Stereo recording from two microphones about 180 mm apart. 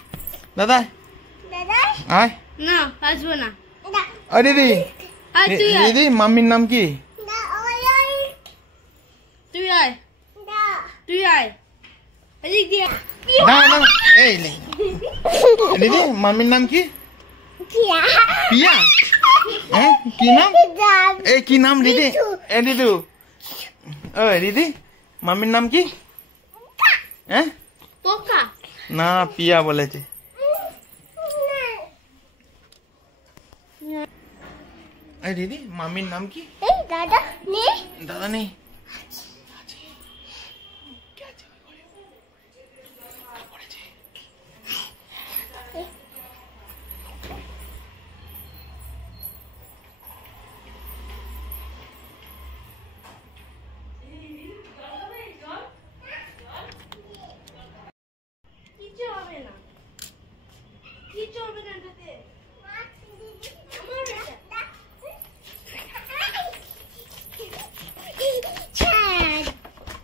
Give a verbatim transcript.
दादा दादा आय ना हसबो ना अरे दीदी दीदी मम्मी नाम की तू आय तू आय अजी दिया ना ना ए ले दीदी मम्मी नाम की पिया पिया हैं की नाम ए की नाम दीदी ए दीदी ओए दीदी मम्मी नाम की हैं पोका ना पिया बोले छे ए दीदी मम्मी नाम की ए दादा ने दादा ने क्या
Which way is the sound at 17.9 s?
Centre (ahead or behind).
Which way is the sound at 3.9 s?
10° right (ahead or behind).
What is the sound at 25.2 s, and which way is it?
Speech, 10° left (ahead or behind).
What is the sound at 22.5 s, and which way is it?
A child's voice, 10° left (ahead or behind).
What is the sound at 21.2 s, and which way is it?
Child singing, 75° left (ahead or behind).